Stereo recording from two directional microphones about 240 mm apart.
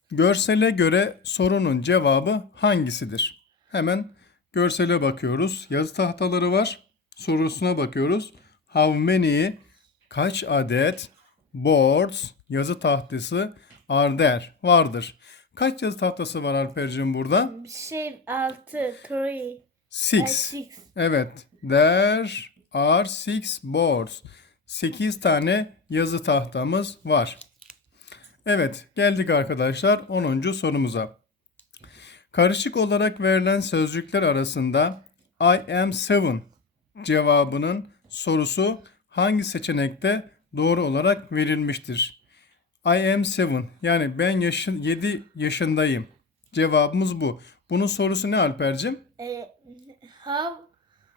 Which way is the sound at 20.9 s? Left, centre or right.
Left.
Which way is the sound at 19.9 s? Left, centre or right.
Left.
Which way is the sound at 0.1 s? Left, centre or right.
Left.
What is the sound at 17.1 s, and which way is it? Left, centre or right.
Speech, left.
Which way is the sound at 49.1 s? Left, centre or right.
Centre.